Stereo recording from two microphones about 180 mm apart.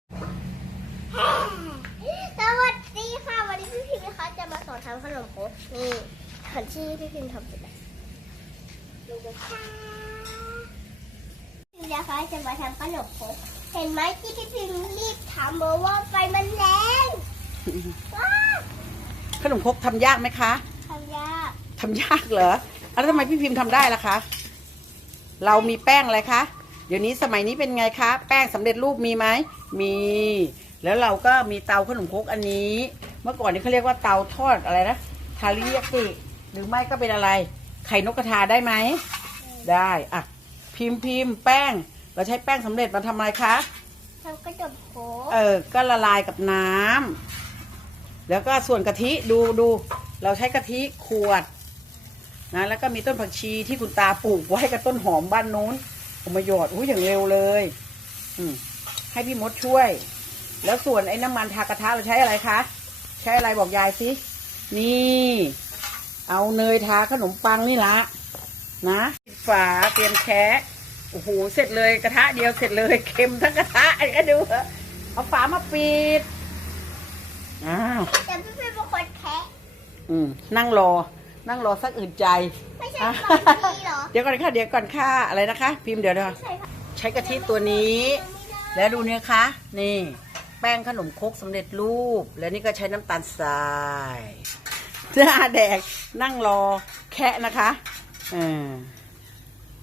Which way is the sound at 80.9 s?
5° left (ahead or behind).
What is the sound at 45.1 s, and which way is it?
Speech, centre (ahead or behind).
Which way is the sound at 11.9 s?
Centre (ahead or behind).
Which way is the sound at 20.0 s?
Centre (ahead or behind).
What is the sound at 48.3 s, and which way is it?
Speech, centre (ahead or behind).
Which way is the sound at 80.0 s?
10° right (ahead or behind).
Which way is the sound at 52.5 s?
Centre (ahead or behind).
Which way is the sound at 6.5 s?
Centre (ahead or behind).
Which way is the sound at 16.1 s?
45° left (ahead or behind).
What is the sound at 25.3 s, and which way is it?
A woman's voice, centre (ahead or behind).